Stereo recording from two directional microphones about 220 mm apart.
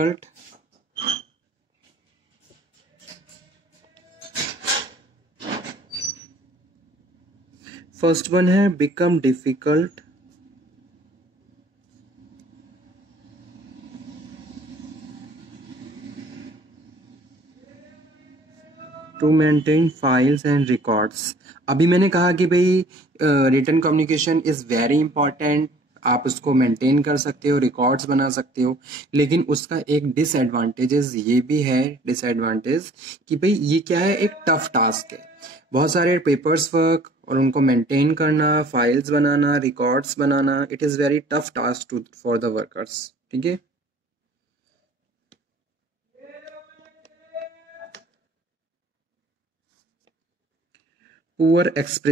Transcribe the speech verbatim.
result. First one है become difficult, to maintain files and records. अभी मैंने कहा कि भाई written communication is very important, आप उसको मेंटेन कर सकते हो, रिकॉर्ड्स बना सकते हो, लेकिन उसका एक डिसएडवांटेजेस ये भी है डिसएडवांटेज कि भाई ये क्या है, एक टफ टास्क है। बहुत सारे पेपर्स वर्क और उनको मेंटेन करना, files banana, records banana, it is very tough task to for the workers. ठीक है, पुअर एक्सप्रेशन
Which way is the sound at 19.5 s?
20° right (ahead or behind).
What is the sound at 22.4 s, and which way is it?
Speech, 55° right (ahead or behind).